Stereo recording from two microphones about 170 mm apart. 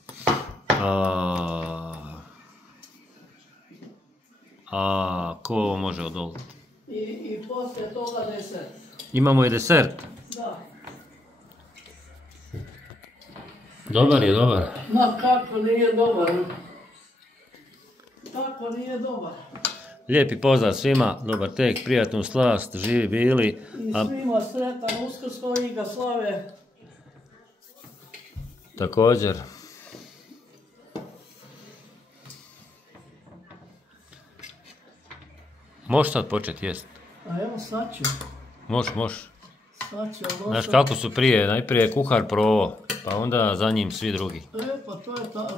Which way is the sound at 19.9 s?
10° right (ahead or behind).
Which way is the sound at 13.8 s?
5° right (ahead or behind).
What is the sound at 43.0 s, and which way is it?
Speech, 15° left (ahead or behind).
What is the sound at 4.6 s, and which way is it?
Speech, 10° right (ahead or behind).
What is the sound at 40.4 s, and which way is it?
Speech, 5° right (ahead or behind).